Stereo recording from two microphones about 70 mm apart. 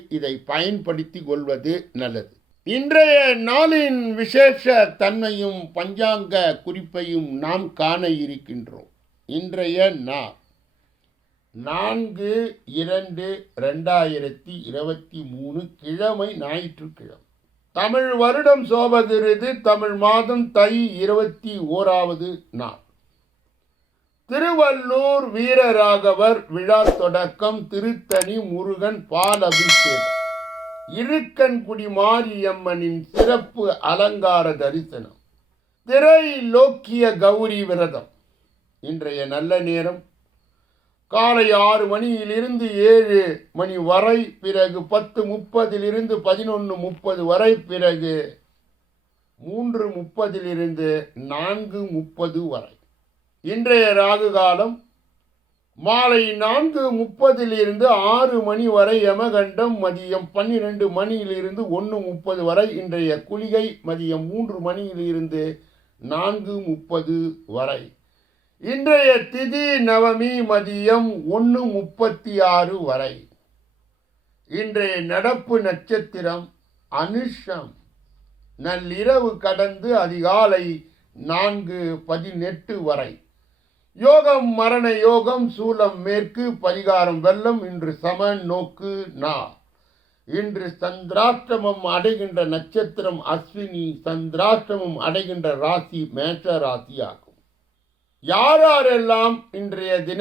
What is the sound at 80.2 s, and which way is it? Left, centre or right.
A man's voice, left.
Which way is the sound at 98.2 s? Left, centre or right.
Left.